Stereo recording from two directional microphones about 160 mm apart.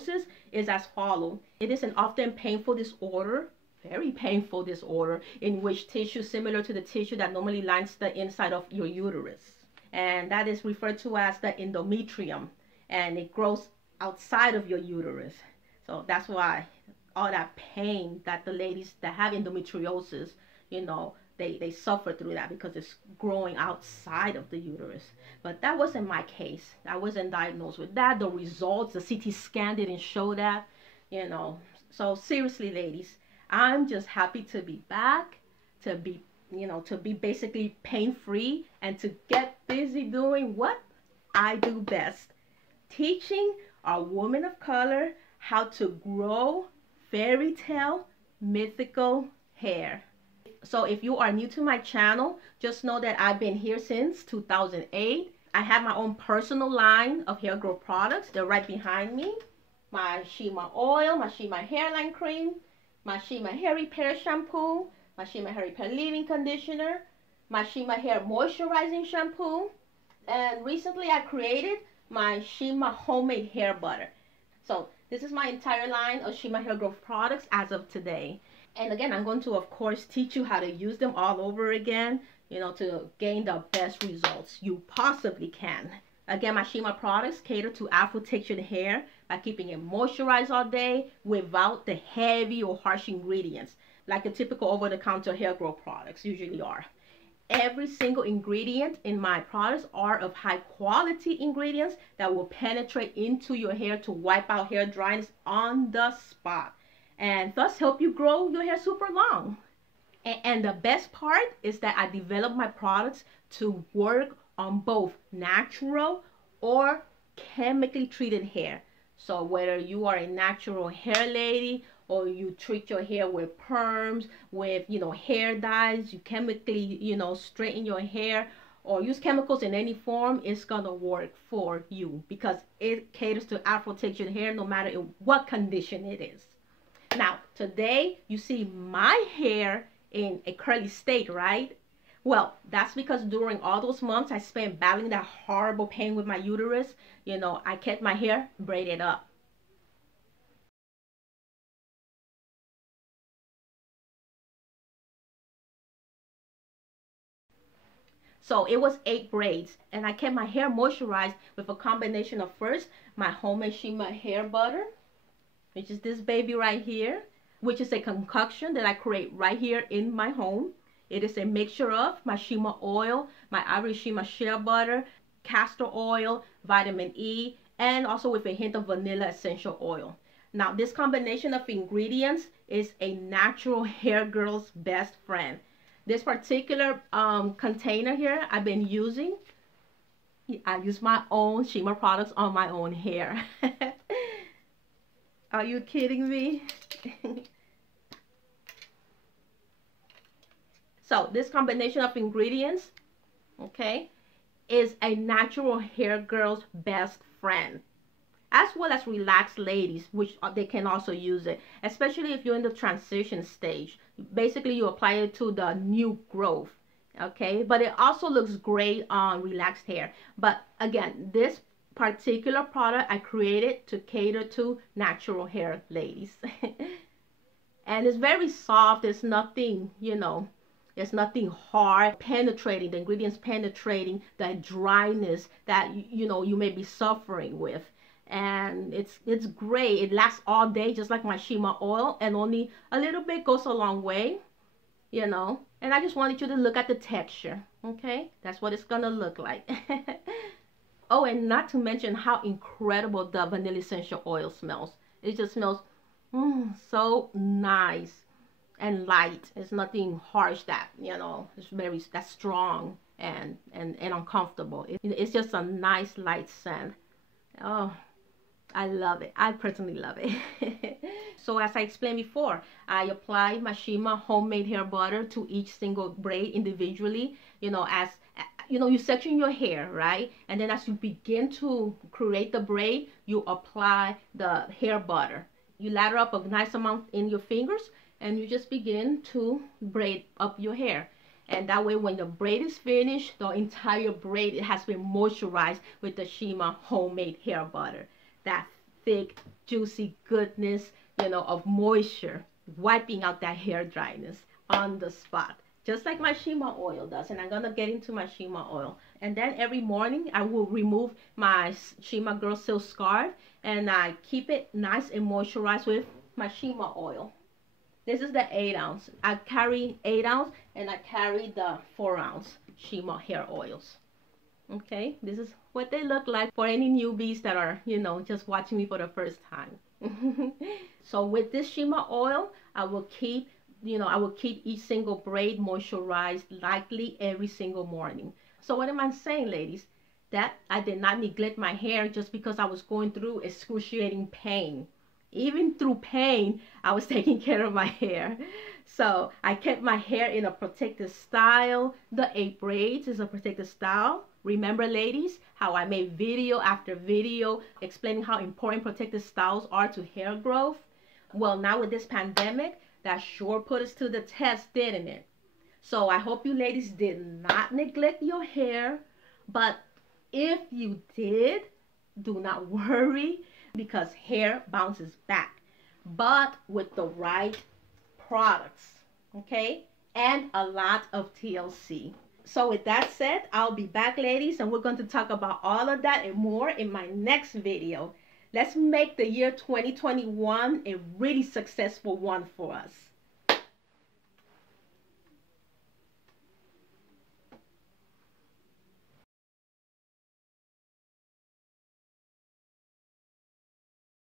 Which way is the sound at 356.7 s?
5° left (ahead or behind).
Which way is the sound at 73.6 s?
5° left (ahead or behind).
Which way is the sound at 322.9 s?
Centre (ahead or behind).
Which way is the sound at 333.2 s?
5° left (ahead or behind).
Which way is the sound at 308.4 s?
5° left (ahead or behind).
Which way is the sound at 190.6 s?
5° left (ahead or behind).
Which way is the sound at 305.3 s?
Centre (ahead or behind).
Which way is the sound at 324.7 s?
5° left (ahead or behind).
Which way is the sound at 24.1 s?
Centre (ahead or behind).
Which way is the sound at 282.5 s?
5° right (ahead or behind).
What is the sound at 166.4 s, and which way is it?
Speech, 5° left (ahead or behind).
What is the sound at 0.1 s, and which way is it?
Speech, 5° left (ahead or behind).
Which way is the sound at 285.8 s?
Centre (ahead or behind).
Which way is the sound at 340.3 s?
Centre (ahead or behind).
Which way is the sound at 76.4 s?
45° right (ahead or behind).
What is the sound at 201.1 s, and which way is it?
Speech, 5° right (ahead or behind).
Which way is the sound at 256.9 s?
5° right (ahead or behind).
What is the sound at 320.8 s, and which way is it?
A woman's voice, 30° right (ahead or behind).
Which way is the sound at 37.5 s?
Centre (ahead or behind).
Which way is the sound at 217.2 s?
Centre (ahead or behind).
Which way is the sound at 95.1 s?
Centre (ahead or behind).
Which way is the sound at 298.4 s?
Centre (ahead or behind).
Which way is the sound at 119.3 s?
5° right (ahead or behind).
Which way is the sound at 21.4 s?
Centre (ahead or behind).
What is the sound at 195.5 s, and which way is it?
Speech, 5° left (ahead or behind).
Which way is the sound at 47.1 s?
Centre (ahead or behind).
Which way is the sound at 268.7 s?
10° right (ahead or behind).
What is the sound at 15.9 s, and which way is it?
Speech, centre (ahead or behind).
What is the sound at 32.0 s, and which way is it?
Speech, 5° left (ahead or behind).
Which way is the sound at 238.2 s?
5° right (ahead or behind).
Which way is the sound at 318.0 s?
10° left (ahead or behind).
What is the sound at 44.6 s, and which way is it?
Speech, centre (ahead or behind).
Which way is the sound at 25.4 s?
Centre (ahead or behind).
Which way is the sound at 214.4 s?
Centre (ahead or behind).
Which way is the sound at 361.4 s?
Centre (ahead or behind).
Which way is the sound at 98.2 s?
5° left (ahead or behind).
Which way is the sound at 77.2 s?
Centre (ahead or behind).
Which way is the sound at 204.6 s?
5° left (ahead or behind).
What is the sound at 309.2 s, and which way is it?
Speech, centre (ahead or behind).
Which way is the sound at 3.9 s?
5° left (ahead or behind).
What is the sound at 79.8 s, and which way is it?
Speech, centre (ahead or behind).